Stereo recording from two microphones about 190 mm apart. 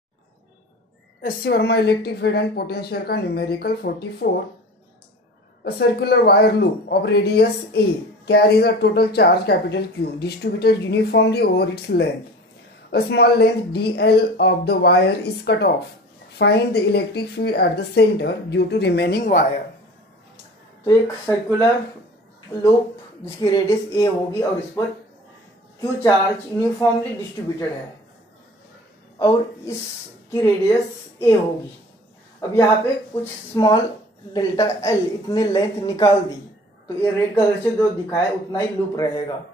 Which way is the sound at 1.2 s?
55° left (ahead or behind).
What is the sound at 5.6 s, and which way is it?
Speech, 60° left (ahead or behind).